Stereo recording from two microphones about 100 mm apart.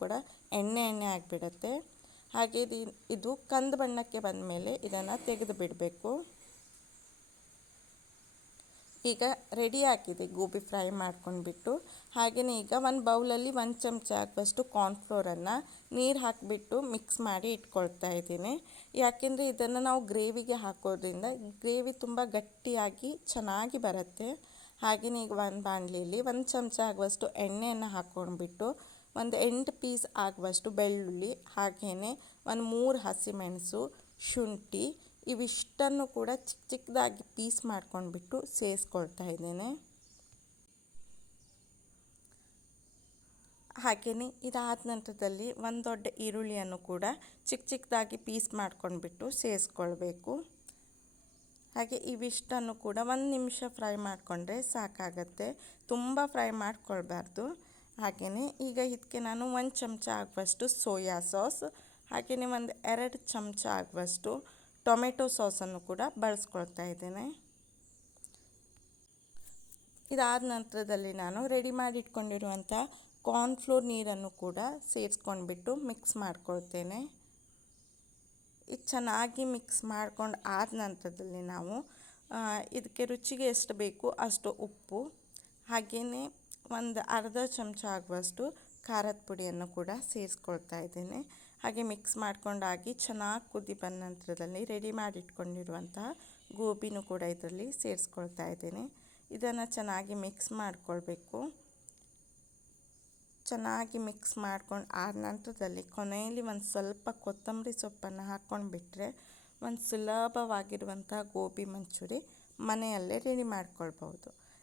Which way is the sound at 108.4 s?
10° left (ahead or behind).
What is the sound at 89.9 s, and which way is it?
Speech, 55° left (ahead or behind).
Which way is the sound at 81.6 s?
5° left (ahead or behind).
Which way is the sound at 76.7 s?
55° left (ahead or behind).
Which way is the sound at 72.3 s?
65° left (ahead or behind).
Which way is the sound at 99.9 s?
30° left (ahead or behind).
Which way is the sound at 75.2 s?
20° left (ahead or behind).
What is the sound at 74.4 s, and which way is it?
A woman's voice, 40° left (ahead or behind).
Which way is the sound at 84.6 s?
25° left (ahead or behind).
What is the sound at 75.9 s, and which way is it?
A woman's voice, 30° left (ahead or behind).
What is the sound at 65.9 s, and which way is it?
A woman's voice, 20° left (ahead or behind).